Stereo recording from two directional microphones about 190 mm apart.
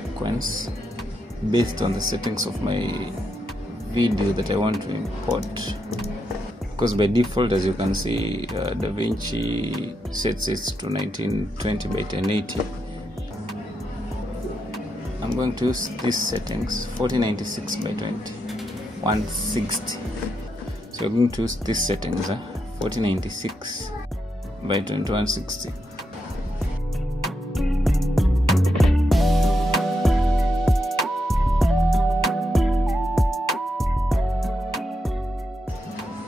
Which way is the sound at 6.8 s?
20° right (ahead or behind).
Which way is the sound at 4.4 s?
25° right (ahead or behind).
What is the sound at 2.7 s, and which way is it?
Speech, 25° right (ahead or behind).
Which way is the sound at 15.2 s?
20° right (ahead or behind).